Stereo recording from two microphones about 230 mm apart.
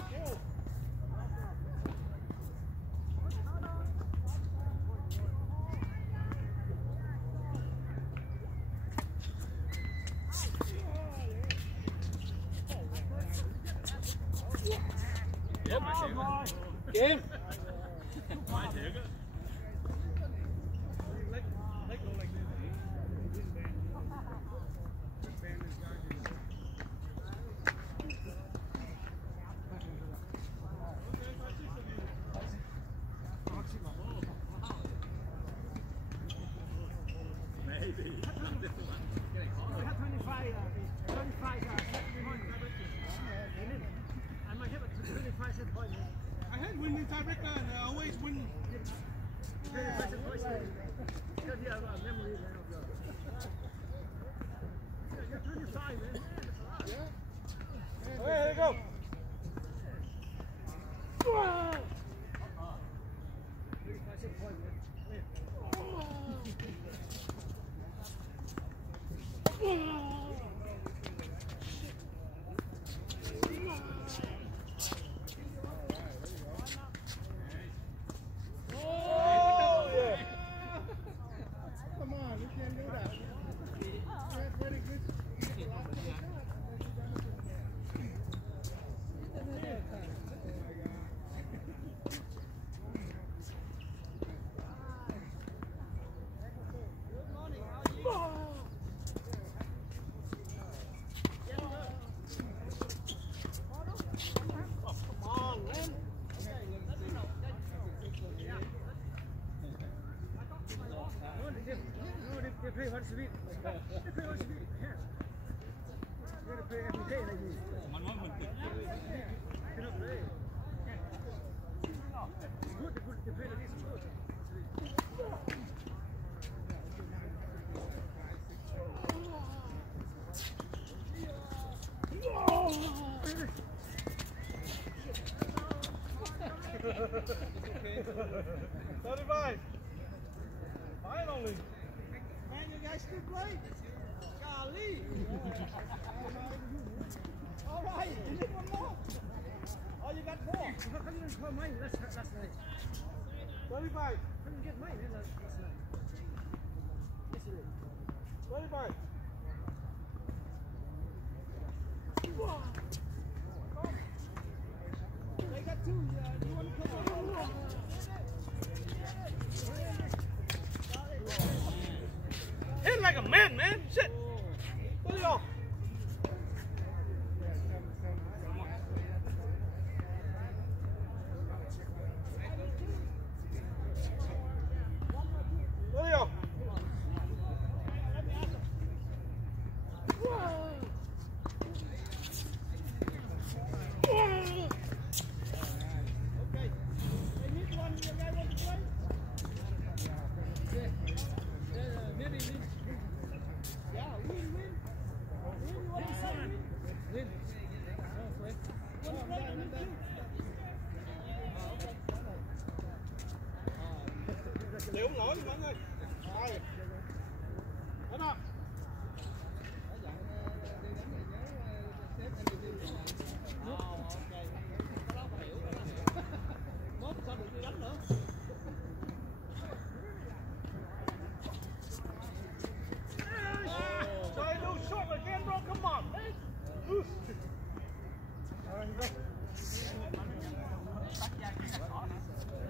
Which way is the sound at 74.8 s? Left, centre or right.
Right.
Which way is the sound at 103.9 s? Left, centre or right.
Left.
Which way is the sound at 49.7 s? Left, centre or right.
Centre.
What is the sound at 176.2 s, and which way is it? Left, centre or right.
Writing, right.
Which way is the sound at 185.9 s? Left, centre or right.
Centre.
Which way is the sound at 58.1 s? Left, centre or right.
Centre.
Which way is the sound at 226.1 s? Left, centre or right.
Centre.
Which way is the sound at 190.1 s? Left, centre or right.
Centre.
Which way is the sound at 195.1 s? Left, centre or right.
Right.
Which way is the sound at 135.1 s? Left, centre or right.
Centre.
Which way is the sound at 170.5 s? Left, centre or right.
Centre.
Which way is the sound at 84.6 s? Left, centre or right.
Right.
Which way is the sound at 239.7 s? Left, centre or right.
Centre.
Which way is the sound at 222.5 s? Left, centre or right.
Centre.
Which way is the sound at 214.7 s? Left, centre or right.
Left.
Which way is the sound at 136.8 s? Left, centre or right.
Centre.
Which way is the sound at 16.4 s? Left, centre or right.
Left.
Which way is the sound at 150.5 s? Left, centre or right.
Right.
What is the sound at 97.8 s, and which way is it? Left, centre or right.
Chop, centre.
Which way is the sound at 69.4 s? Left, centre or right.
Right.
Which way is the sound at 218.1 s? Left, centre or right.
Left.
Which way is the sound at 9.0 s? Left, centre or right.
Centre.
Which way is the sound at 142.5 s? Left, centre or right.
Centre.